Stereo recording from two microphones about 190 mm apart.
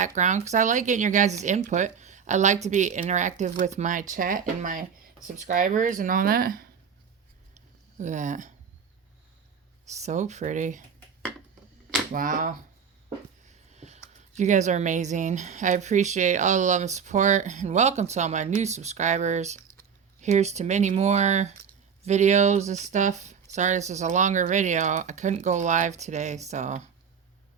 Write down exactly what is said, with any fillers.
background because I like getting your guys' input. I like to be interactive with my chat and my subscribers and all that. Look at that. So pretty. Wow. You guys are amazing. I appreciate all the love and support. And welcome to all my new subscribers. Here's to many more videos and stuff. Sorry, this is a longer video. I couldn't go live today, so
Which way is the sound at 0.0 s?
40° right (ahead or behind).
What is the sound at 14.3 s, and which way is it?
A woman's voice, 40° right (ahead or behind).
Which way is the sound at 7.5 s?
40° right (ahead or behind).